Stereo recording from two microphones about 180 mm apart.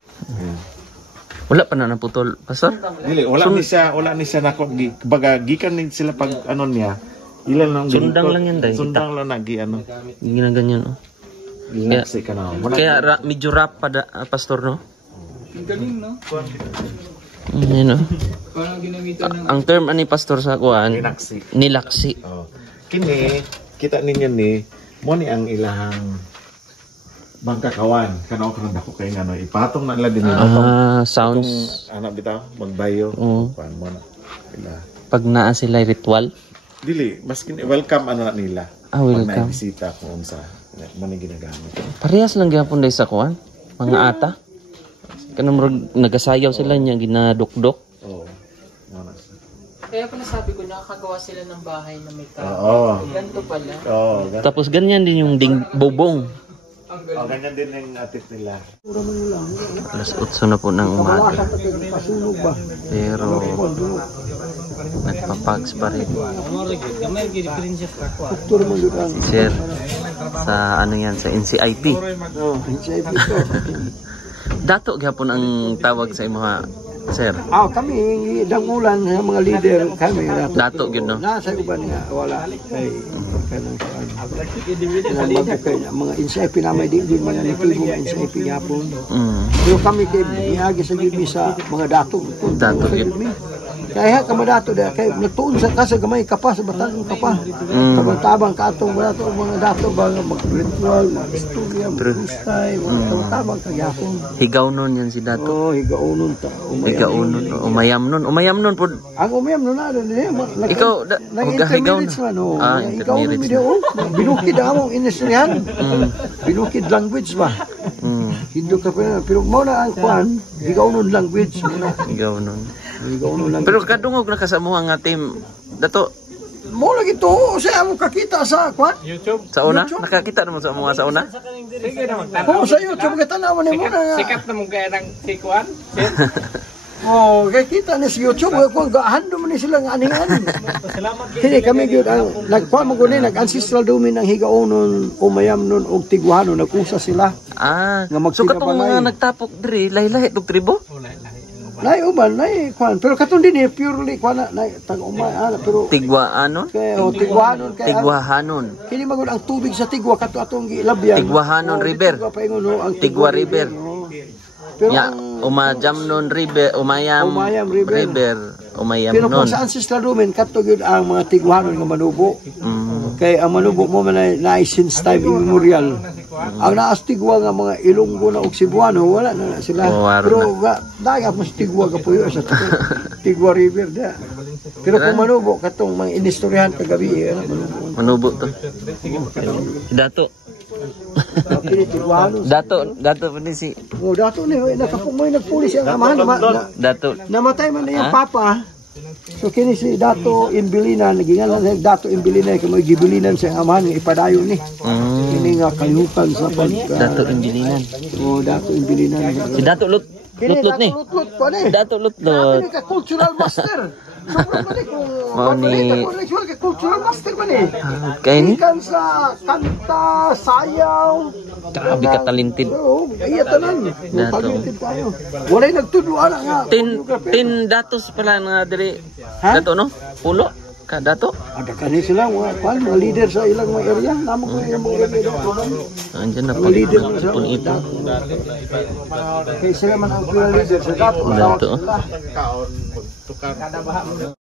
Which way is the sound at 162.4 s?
Centre (ahead or behind).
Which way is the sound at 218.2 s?
15° right (ahead or behind).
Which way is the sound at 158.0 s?
15° right (ahead or behind).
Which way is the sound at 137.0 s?
Centre (ahead or behind).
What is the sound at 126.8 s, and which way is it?
Cricket, centre (ahead or behind).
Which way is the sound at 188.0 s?
20° right (ahead or behind).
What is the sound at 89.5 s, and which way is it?
Speech, centre (ahead or behind).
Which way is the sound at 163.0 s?
15° right (ahead or behind).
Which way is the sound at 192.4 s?
10° right (ahead or behind).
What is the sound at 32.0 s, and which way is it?
Speech, 5° right (ahead or behind).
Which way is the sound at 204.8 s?
15° right (ahead or behind).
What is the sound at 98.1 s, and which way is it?
Speech, centre (ahead or behind).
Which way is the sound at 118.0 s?
15° right (ahead or behind).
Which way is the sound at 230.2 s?
35° right (ahead or behind).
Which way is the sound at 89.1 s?
15° right (ahead or behind).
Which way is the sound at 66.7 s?
Centre (ahead or behind).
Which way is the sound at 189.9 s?
55° right (ahead or behind).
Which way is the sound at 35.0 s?
20° right (ahead or behind).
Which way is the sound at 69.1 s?
10° right (ahead or behind).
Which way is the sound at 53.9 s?
55° right (ahead or behind).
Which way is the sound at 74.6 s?
25° right (ahead or behind).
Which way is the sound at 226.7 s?
30° right (ahead or behind).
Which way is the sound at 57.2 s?
55° right (ahead or behind).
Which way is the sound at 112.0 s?
Centre (ahead or behind).